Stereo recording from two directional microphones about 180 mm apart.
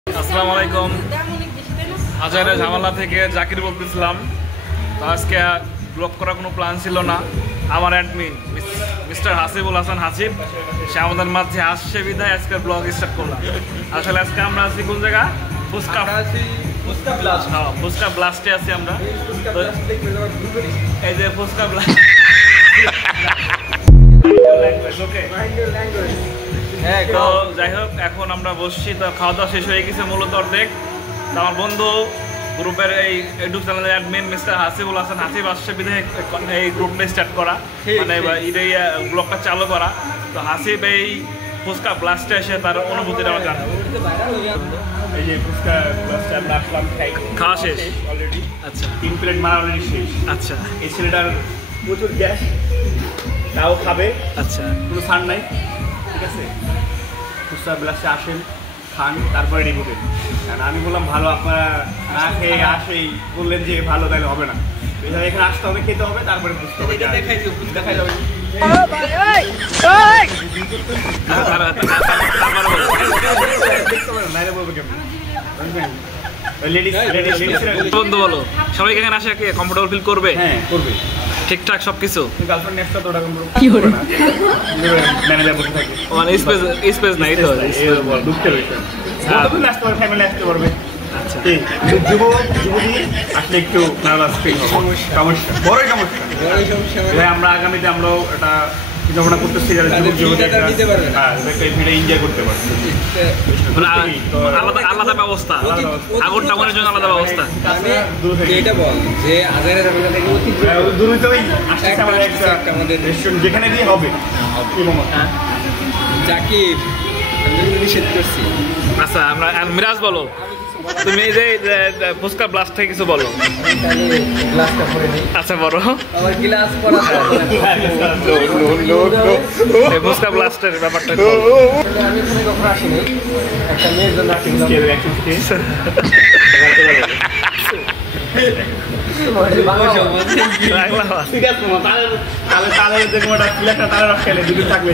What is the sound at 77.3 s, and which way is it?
Speech, centre (ahead or behind).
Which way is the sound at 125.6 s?
5° right (ahead or behind).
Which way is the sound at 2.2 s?
5° right (ahead or behind).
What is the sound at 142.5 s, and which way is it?
Speech, centre (ahead or behind).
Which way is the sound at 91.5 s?
Centre (ahead or behind).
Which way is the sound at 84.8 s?
Centre (ahead or behind).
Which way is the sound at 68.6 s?
Centre (ahead or behind).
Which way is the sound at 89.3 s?
5° left (ahead or behind).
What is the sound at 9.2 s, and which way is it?
A man's voice, centre (ahead or behind).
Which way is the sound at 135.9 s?
Centre (ahead or behind).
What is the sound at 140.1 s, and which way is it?
Speech, centre (ahead or behind).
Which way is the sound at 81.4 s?
Centre (ahead or behind).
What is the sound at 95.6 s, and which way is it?
Speech, centre (ahead or behind).